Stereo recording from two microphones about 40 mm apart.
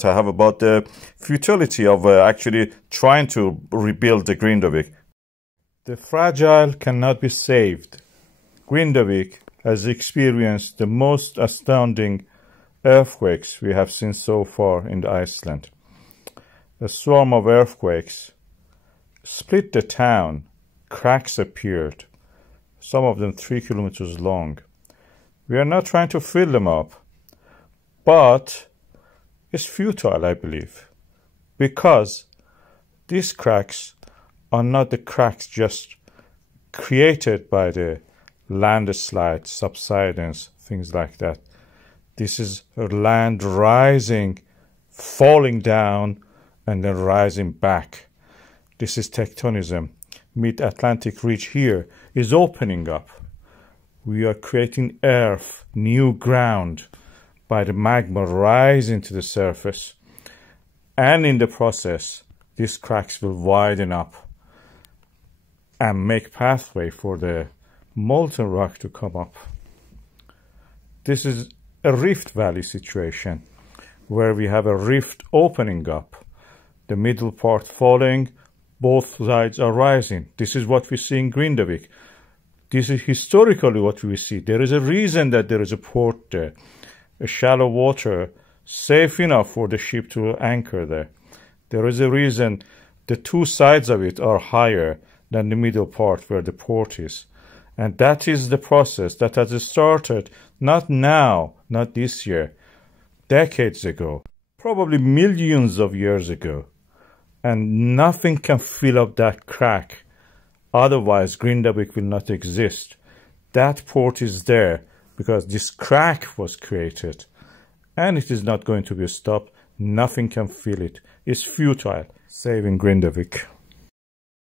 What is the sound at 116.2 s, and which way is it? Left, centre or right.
Speech, left.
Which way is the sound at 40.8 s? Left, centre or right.
Left.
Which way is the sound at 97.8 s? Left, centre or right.
Left.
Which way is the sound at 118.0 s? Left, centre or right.
Left.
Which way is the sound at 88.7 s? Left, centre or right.
Left.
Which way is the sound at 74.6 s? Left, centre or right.
Left.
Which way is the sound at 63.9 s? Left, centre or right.
Left.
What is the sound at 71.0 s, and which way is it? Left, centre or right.
Speech, left.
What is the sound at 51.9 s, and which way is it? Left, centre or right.
Speech, left.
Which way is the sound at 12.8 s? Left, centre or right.
Left.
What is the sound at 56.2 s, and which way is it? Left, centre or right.
Speech, left.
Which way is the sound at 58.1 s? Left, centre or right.
Left.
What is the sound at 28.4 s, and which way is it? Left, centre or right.
Speech, left.